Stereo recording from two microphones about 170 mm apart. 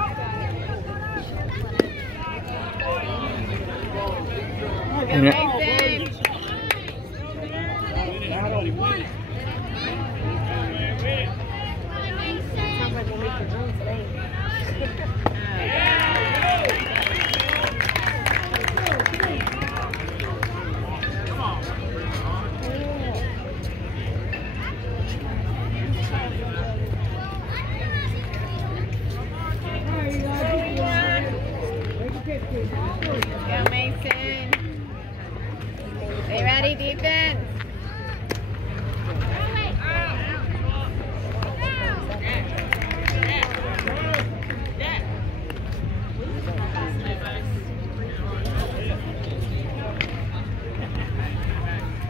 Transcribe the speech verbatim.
Go Mason. Stay ready, defense.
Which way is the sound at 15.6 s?
60° right (ahead or behind).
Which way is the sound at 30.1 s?
65° right (ahead or behind).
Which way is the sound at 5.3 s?
70° right (ahead or behind).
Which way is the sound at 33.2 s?
70° right (ahead or behind).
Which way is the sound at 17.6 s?
65° right (ahead or behind).